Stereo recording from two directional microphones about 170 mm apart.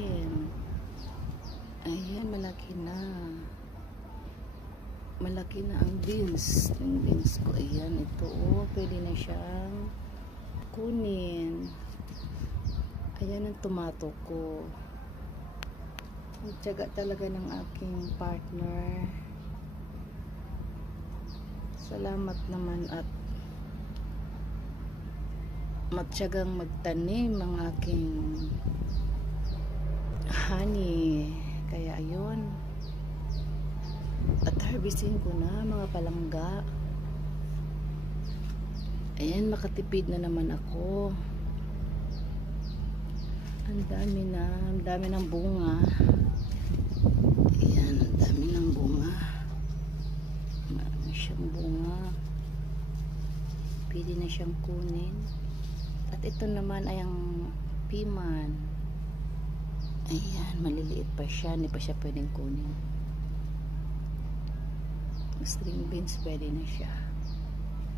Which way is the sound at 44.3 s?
10° left (ahead or behind).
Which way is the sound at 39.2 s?
5° left (ahead or behind).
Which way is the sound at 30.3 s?
5° left (ahead or behind).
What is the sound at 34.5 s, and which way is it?
Speech, 15° left (ahead or behind).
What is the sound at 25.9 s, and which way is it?
A woman's voice, 5° left (ahead or behind).